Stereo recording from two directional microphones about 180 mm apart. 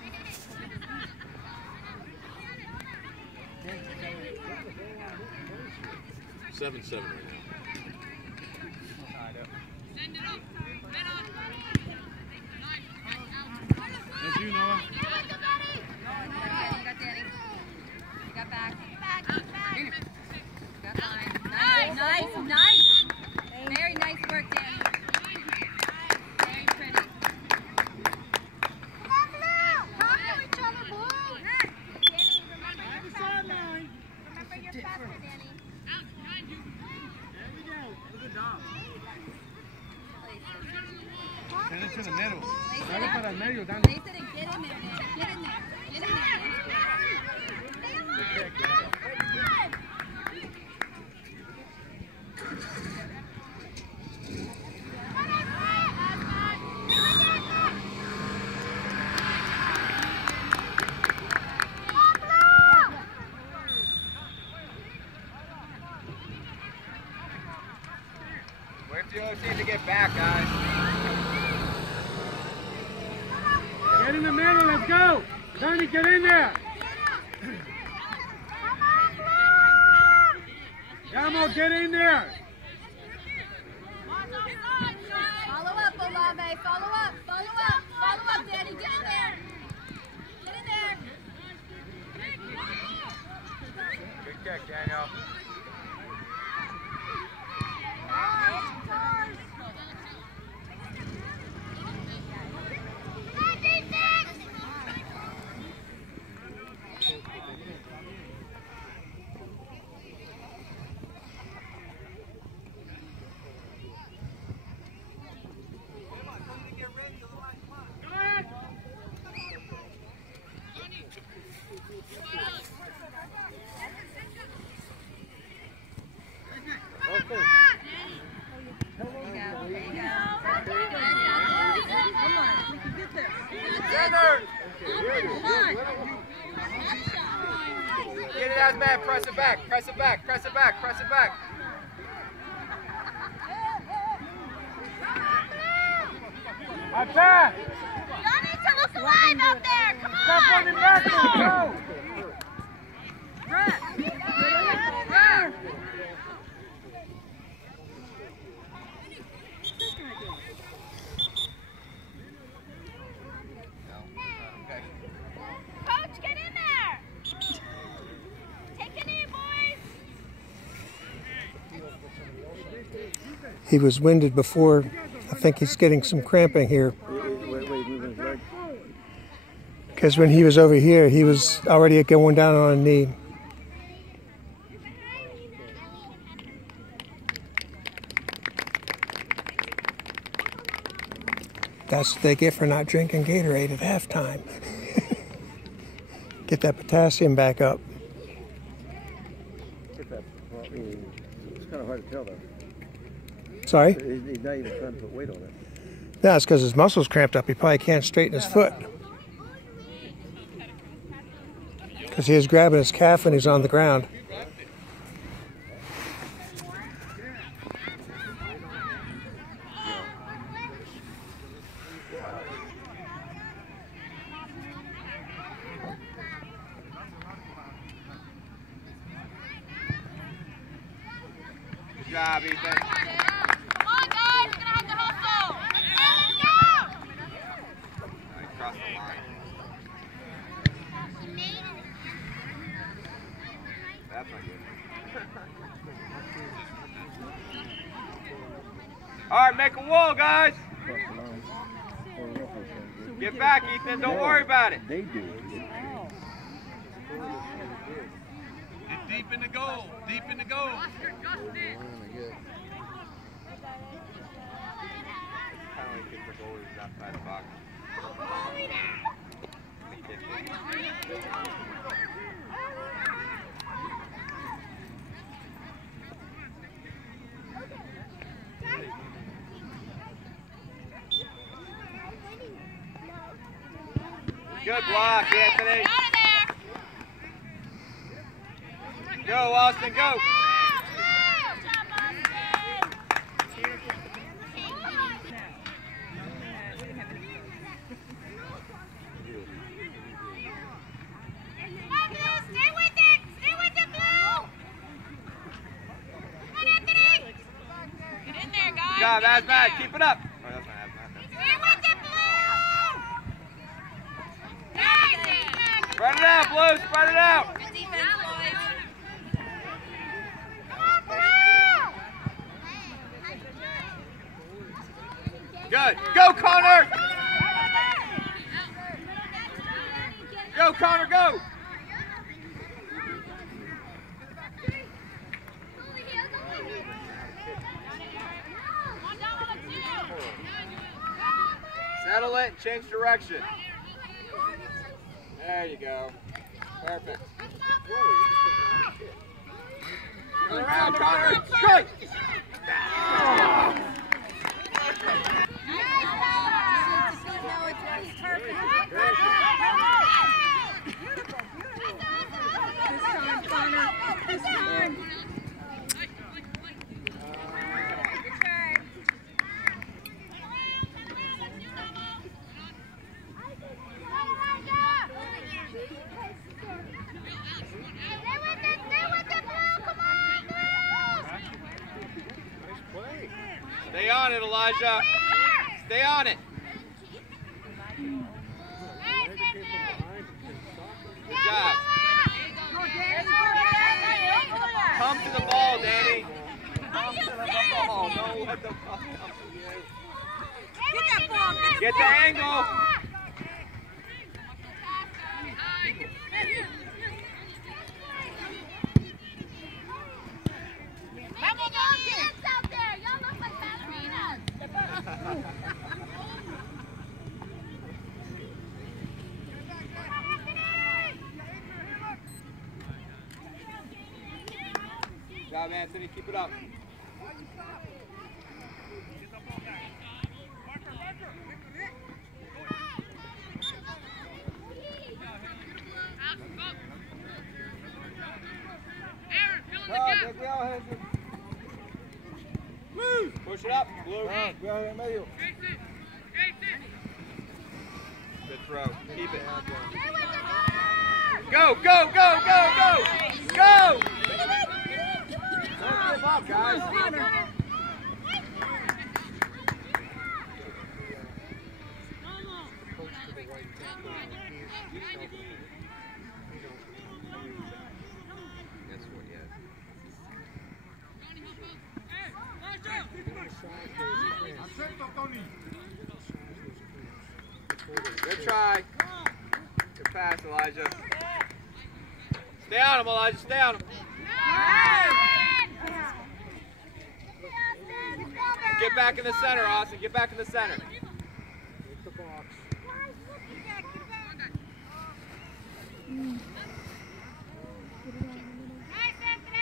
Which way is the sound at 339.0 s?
90° right.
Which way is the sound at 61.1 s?
90° right.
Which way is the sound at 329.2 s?
50° right (ahead or behind).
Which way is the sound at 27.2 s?
45° right (ahead or behind).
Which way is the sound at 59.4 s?
50° right (ahead or behind).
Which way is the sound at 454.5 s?
90° right.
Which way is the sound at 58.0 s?
50° right (ahead or behind).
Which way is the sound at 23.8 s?
65° right (ahead or behind).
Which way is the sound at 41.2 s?
45° right (ahead or behind).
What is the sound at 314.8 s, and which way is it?
Run, 20° right (ahead or behind).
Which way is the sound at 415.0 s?
20° right (ahead or behind).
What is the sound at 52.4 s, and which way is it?
Vehicle, 60° right (ahead or behind).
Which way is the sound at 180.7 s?
30° left (ahead or behind).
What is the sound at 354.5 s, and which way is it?
Run, 50° right (ahead or behind).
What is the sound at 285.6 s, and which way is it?
Run, 25° right (ahead or behind).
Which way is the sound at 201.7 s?
15° left (ahead or behind).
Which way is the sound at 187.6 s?
50° right (ahead or behind).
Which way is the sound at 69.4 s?
10° right (ahead or behind).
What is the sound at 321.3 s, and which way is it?
Run, 50° right (ahead or behind).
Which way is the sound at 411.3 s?
45° right (ahead or behind).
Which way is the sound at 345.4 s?
60° right (ahead or behind).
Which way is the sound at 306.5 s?
25° right (ahead or behind).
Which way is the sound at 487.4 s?
65° right (ahead or behind).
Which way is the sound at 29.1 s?
60° right (ahead or behind).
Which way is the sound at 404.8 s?
25° right (ahead or behind).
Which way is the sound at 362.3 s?
50° right (ahead or behind).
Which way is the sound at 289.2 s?
20° right (ahead or behind).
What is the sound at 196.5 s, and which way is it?
Speech, 25° left (ahead or behind).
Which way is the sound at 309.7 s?
20° right (ahead or behind).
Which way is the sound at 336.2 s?
30° left (ahead or behind).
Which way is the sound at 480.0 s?
55° right (ahead or behind).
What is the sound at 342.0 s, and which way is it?
Speech, 60° right (ahead or behind).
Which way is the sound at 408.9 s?
50° right (ahead or behind).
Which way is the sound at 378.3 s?
65° right (ahead or behind).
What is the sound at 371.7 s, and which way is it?
Vehicle, 45° right (ahead or behind).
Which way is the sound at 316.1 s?
20° right (ahead or behind).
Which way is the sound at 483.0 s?
40° right (ahead or behind).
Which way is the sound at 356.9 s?
70° right (ahead or behind).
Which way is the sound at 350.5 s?
75° right (ahead or behind).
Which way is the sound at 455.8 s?
50° right (ahead or behind).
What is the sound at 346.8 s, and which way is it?
Speech, 90° right.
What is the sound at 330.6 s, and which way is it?
Speech, 90° right.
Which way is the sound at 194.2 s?
30° left (ahead or behind).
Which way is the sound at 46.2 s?
55° right (ahead or behind).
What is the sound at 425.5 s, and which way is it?
Speech, 30° left (ahead or behind).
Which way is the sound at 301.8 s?
30° right (ahead or behind).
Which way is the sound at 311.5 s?
25° right (ahead or behind).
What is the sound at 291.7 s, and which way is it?
Clapping, 25° right (ahead or behind).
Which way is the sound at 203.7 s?
30° left (ahead or behind).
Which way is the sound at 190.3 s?
50° right (ahead or behind).